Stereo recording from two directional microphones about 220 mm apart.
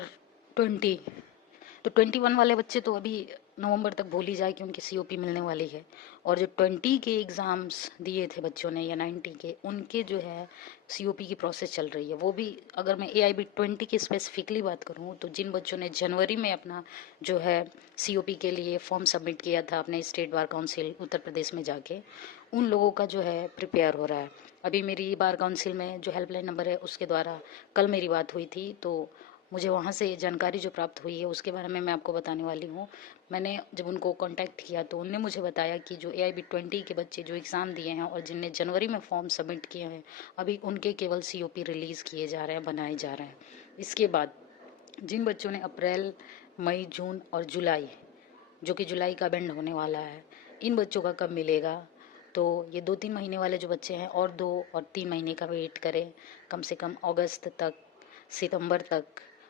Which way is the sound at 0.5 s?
45° left (ahead or behind).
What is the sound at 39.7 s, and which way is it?
A woman's voice, 40° left (ahead or behind).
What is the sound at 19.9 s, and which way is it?
A woman's voice, 40° left (ahead or behind).